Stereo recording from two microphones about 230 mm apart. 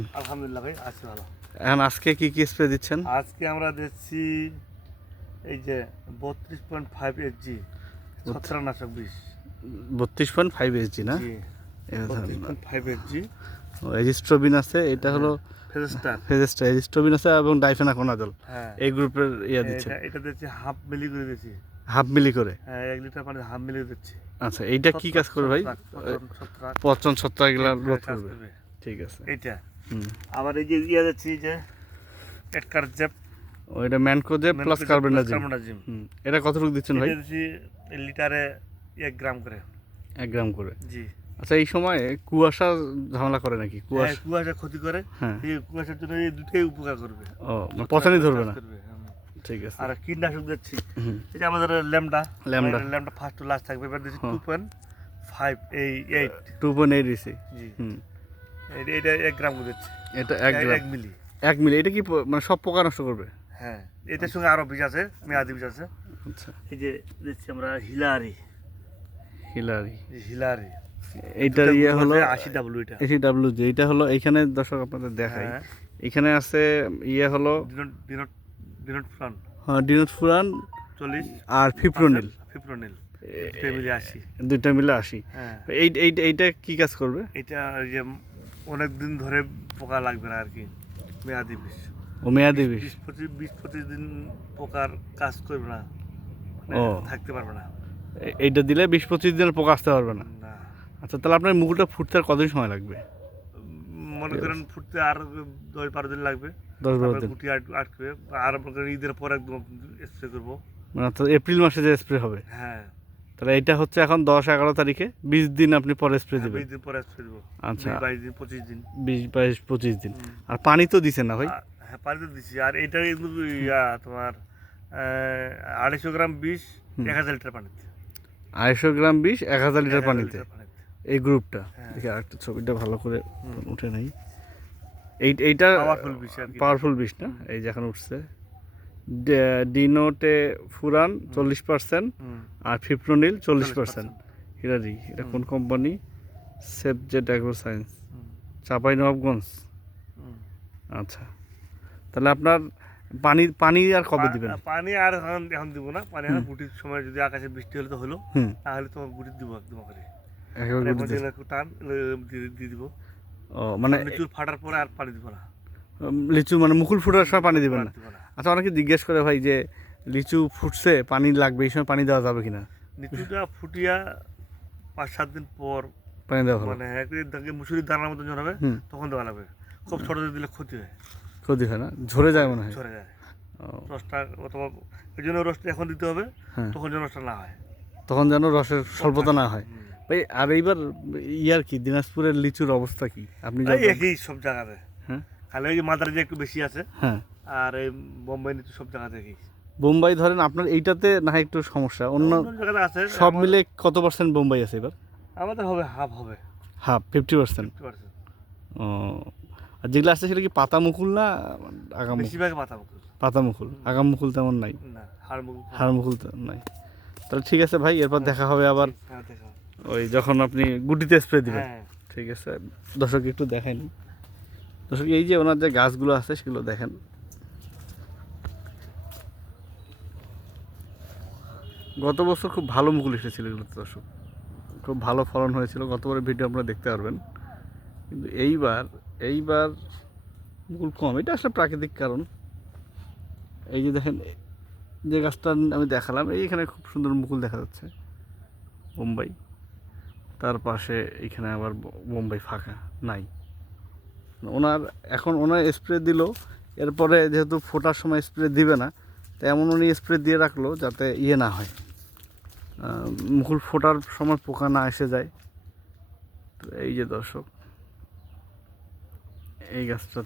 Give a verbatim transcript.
আলহামদুলিল্লাহ ভাই আছি ভালো। এখন আজকে কি কি স্প্রে দিচ্ছেন? আজকে আমরা দিচ্ছি এই যে বত্রিশ পয়েন্ট ফাইভ এসজি ছত্রাকনাশক বিষ। বত্রিশ পয়েন্ট ফাইভ এসজি না? বত্রিশ পয়েন্ট ফাইভ এসজি। এজিস্ট্রোবিন আছে, এটা হলো ফেজেস্টার ফেজেস্টার এজিস্ট্রোবিন আছে এবং ডাইফেনাকোনাজল এই গ্রুপের ইয়া দিচ্ছে। এটা দিচ্ছি হাফ মিলি করে দিচ্ছি। হাফ মিলি করে? হ্যাঁ, এক লিটার পানি হাফ মিলি দিচ্ছি। আচ্ছা, এইটা কি কাজ করবে ভাই? পচন ছত্রাক এগুলা রোধ করবে। ঠিক আছে। এইটা আবার এই যে ইয়া দিচ্ছি যে এটকারজেপ, ওইটা ম্যানকোজেপ প্লাস কার্বনডাজিম। হুম, এটা কতটুকু দিচ্ছেন ভাই? দিচ্ছি লিটারে এক গ্রাম করে। এক গ্রাম করে? জি। আচ্ছা, এই সময় কুয়াশা ঝামেলা করে নাকি? কুয়াশা কুয়াশা ক্ষতি করে। হ্যাঁ, এই কুয়াশার জন্য এই দুটোই উপকার করবে। ও, পচানি ধরবে না। ঠিক আছে। আর কীটনাশক দিচ্ছি, এটা আমাদের lambda lambda lambda first to last থাকবে। এবার দিচ্ছি two point five eight two point eight দিচ্ছি। জি। হুম, এটা এক গ্রাম করে দিচ্ছি। এটা এক গ্রাম এক মিলি এক মিলি এটা কি মানে সব পোকা নষ্ট করবে? হ্যাঁ, এটার সঙ্গে আরও বিষ আছে, মেয়াদি বিষ আছে। আচ্ছা, এই যে দিচ্ছি আমরা হিলারি হিলারি হিলারি এইটার ইয়ে হলো আশি ডাব্লিউ। এটা আশি ডাব্লিউ যে এটা হলো এইখানে দর্শক আপনাদের দেখাই, এখানে আছে ইয়ে হলো ডিনোট ফুরান। হ্যাঁ, ডিনোট ফুরান চল্লিশ আর ফিপ্রোনিল ফিপ্রোনিল দুইটা মিলে আশি দুইটা মিলে আশি। এই এইটা কি কাজ করবে? এটা যে অনেক দিন ধরে পোকা লাগবে না আর কি, মেয়াদি বিষ। ও, মেয়াদি বিষ বিশ পঁচিশ দিন পোকার কাজ করবে না, ও থাকতে পারবে না। এইটা দিলে বিশ পঁচিশ দিনের পোকা আসতে পারবে না? না। আচ্ছা, তাহলে আপনার মুকুলটা ফুটতে আর কতদিন সময় লাগবে? মনে করেন ফুটতে আর দশ বারো দিন লাগবে। দশ বারো দিন গুটি আটকে আর ঈদের পর একদম স্প্রে করবো, মানে তো এপ্রিল মাসে যে স্প্রে হবে। হ্যাঁ, তাহলে এটা হচ্ছে এখন দশ এগারো তারিখে, বিশ দিন আপনি পরে স্প্রে দেবেন? বিশ দিন পরে স্প্রে দেবো। আচ্ছা, বাইশ দিন পঁচিশ দিন বিশ বাইশ পঁচিশ দিন। আর পানি তো দিচ্ছেন না ভাই? হ্যাঁ, পানি তো দিচ্ছি। আর এটা কিন্তু তোমার আড়াইশো গ্রাম বিষ এক হাজার লিটার পানিতে। আড়াইশো গ্রাম বিষ এক হাজার লিটার পানিতে এই গ্রুপটা। দেখি আরেকটা ছবিটা ভালো করে উঠে নাই। এই এইটা পাওয়ারফুল বিষ, পাওয়ারফুল বিষ না? এই যে এখন উঠছে ডিনোটে ফুরান চল্লিশ পার্সেন্ট আর ফিপ্রোনিল চল্লিশ পার্সেন্ট। হিলারি, এটা কোন কোম্পানি? সেফজেট agro science, Chapainawabganj. আচ্ছা, তাহলে আপনার পানি পানি আর কবে দিবেন? পানি আর এখন এখন দিব না। পানি এখন গুটির সময় যদি আকাশে বৃষ্টি হলে তো হলো, তাহলে তো গুটি দিব একদম করে টান দিয়ে দিব। ও, মানে লিচু ফাটার পরে আর পানি দিব না? লিচু মানে মুকুল ফুটার সময় পানি দিবেন না? আচ্ছা, অনেকে জিজ্ঞেস করে ভাই যে লিচু ফুটছে পানি লাগবে, এই সময় পানি দেওয়া যাবে কিনা? লিচুটা ফুটিয়া পাঁচ সাত দিন পর পানি দেওয়া হবে, মানে মুসুরির দানার মতো যখন হবে তখন দেওয়া লাগবে। খুব ছোট দিলে ক্ষতি হয়। ক্ষতি হয় না? ঝরে যায় মনে হয়? ঝরে যায় রসটা, অথবা ওই জন্য রসটা এখন দিতে হবে, তখন যেন রসটা না হয়, তখন যেন রসের স্বল্পতা না হয়। ভাই, আর এইবার ইয়ার কি দিনাজপুরের লিচুর অবস্থা কি? আপনি একই সব জায়গাতে? হ্যাঁ, খালি ওই যে মাদারে যে একটু বেশি আছে। হ্যাঁ, আর এই বোম্বাই লিচু সব জায়গাতে একই। বোম্বাই ধরেন আপনার এইটাতে না একটু সমস্যা, অন্য জায়গাতে আছে। সব মিলে কত পার্সেন্ট বোম্বাই আছে এবার? আমাদের হবে হাফ, হবে হাফ ফিফটি পার্সেন্ট। ও, আর যেগুলো আসছে সেটা কি পাতা মুকুল না আগাম? বেশিরভাগ পাতা মুকুল। পাতা মুকুল, আগাম মুকুল তেমন নাই? না, হাড় মুকুল হাড় মুকুল নাই। তাহলে ঠিক আছে ভাই, এরপর দেখা হবে আবার ওই যখন আপনি গুটিতে স্প্রে দিবেন। ঠিক আছে, দর্শক একটু দেখেন। দর্শক, এই যে ওনার যে গাছগুলো আছে সেগুলো দেখেন। গত বছর খুব ভালো মুকুল এসেছিল এগুলোতে দর্শক, খুব ভালো ফলন হয়েছিল। গতবারের ভিডিও আপনারা দেখতে পারবেন। কিন্তু এইবার এইবার মুকুল কম। এটা আসলে প্রাকৃতিক কারণ। এই যে দেখেন, যে গাছটা আমি দেখালাম এইখানে খুব সুন্দর মুকুল দেখা যাচ্ছে, বোম্বাই। তার পাশে এইখানে আবার বোম্বাই ফাঁকা নাই। ওনার এখন ওনার স্প্রে দিল, এরপরে যেহেতু ফোটার সময় স্প্রে দিবে না, তাই এমন উনি স্প্রে দিয়ে রাখলো যাতে ইয়ে না হয়, মুকুল ফোটার সময় পোকা না এসে যায়। তো এই যে দর্শক, এই গাছটা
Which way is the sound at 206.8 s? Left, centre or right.
Right.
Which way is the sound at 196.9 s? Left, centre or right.
Right.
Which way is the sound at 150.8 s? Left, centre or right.
Centre.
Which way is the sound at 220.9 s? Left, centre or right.
Centre.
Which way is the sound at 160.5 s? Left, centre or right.
Centre.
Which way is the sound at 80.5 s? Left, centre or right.
Centre.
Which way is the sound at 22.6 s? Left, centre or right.
Centre.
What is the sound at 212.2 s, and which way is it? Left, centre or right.
Speech, centre.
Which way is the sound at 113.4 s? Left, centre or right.
Centre.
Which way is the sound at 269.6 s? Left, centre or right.
Centre.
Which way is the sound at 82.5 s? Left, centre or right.
Centre.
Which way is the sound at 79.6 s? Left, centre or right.
Centre.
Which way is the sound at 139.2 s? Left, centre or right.
Centre.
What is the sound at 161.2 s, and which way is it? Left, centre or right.
Speech, centre.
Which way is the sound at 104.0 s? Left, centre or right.
Centre.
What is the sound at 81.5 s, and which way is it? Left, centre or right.
Speech, centre.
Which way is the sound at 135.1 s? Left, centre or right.
Centre.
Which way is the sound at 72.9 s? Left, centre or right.
Centre.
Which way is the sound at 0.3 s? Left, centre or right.
Centre.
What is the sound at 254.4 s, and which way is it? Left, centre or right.
Speech, centre.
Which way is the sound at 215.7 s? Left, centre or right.
Centre.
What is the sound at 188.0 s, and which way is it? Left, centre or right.
Speech, centre.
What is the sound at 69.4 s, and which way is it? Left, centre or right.
Speech, centre.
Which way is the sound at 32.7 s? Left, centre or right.
Centre.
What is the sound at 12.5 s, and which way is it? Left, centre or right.
Speech, left.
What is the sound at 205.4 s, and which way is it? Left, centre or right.
Speech, centre.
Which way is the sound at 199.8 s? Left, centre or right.
Centre.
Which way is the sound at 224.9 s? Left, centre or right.
Left.